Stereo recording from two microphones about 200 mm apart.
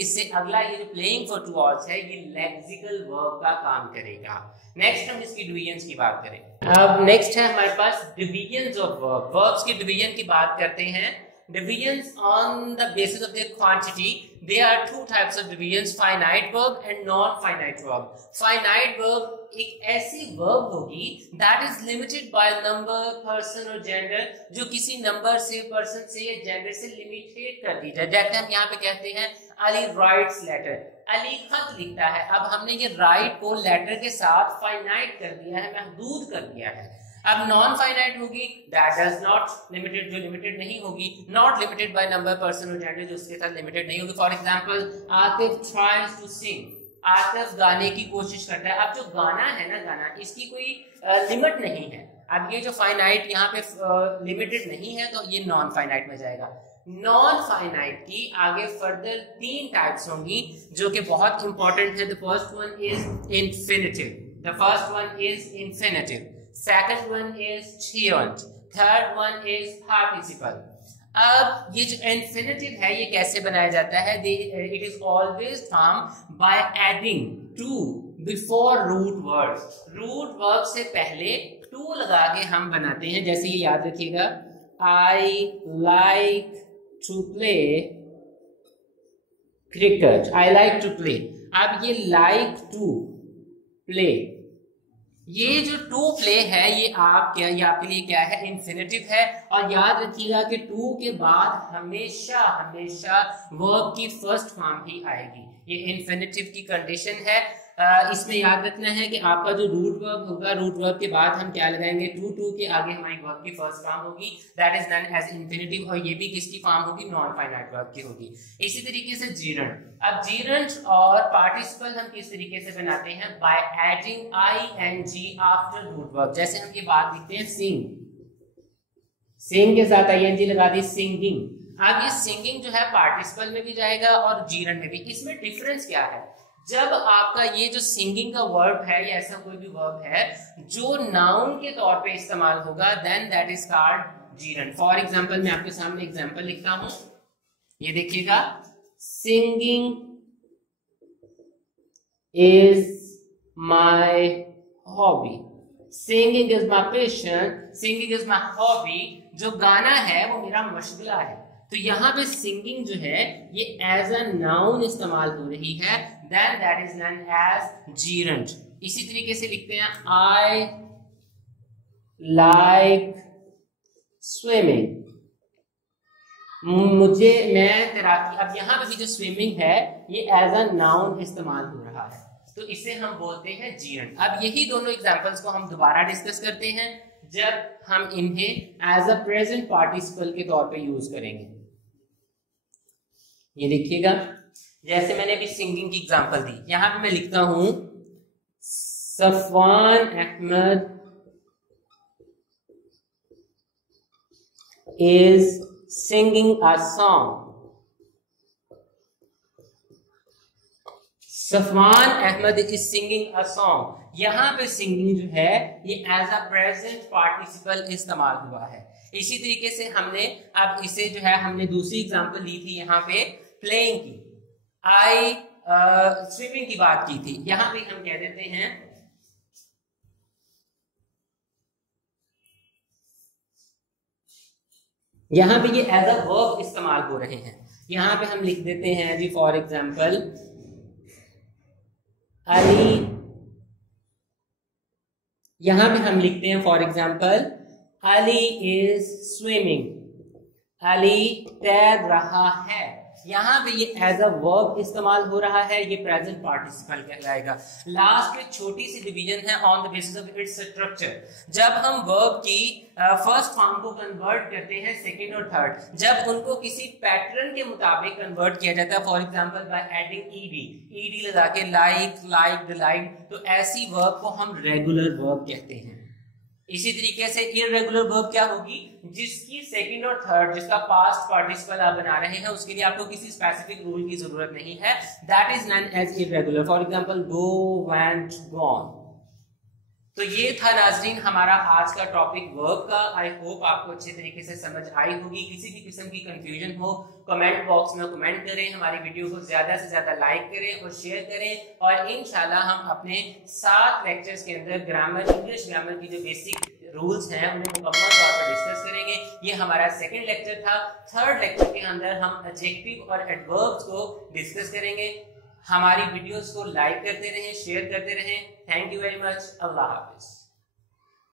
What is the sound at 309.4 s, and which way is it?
A man's voice, 40° right (ahead or behind).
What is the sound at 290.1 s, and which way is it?
Speech, 40° right (ahead or behind).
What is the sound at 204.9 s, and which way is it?
Speech, 35° right (ahead or behind).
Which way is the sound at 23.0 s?
35° right (ahead or behind).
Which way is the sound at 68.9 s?
30° right (ahead or behind).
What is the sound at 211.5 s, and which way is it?
A woman's voice, 40° right (ahead or behind).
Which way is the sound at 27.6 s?
45° right (ahead or behind).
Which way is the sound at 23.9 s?
40° right (ahead or behind).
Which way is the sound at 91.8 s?
30° right (ahead or behind).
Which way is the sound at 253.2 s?
40° right (ahead or behind).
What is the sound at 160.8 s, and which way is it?
Speech, 35° right (ahead or behind).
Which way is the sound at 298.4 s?
35° right (ahead or behind).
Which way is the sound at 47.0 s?
40° right (ahead or behind).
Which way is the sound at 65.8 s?
40° right (ahead or behind).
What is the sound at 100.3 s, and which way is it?
Speech, 35° right (ahead or behind).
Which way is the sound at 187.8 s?
45° right (ahead or behind).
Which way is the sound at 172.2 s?
35° right (ahead or behind).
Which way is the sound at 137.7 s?
45° right (ahead or behind).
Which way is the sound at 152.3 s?
35° right (ahead or behind).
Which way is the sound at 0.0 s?
45° right (ahead or behind).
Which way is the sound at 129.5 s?
35° right (ahead or behind).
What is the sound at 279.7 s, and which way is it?
Speech, 35° right (ahead or behind).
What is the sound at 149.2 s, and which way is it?
A woman's voice, 35° right (ahead or behind).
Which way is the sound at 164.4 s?
30° right (ahead or behind).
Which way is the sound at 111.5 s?
35° right (ahead or behind).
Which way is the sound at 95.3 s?
40° right (ahead or behind).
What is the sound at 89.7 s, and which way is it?
A woman's voice, 35° right (ahead or behind).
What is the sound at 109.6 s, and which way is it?
A woman's voice, 30° right (ahead or behind).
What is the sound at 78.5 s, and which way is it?
A woman's voice, 35° right (ahead or behind).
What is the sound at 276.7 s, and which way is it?
Speech, 40° right (ahead or behind).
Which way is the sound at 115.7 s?
40° right (ahead or behind).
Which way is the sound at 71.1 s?
45° right (ahead or behind).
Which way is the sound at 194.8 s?
30° right (ahead or behind).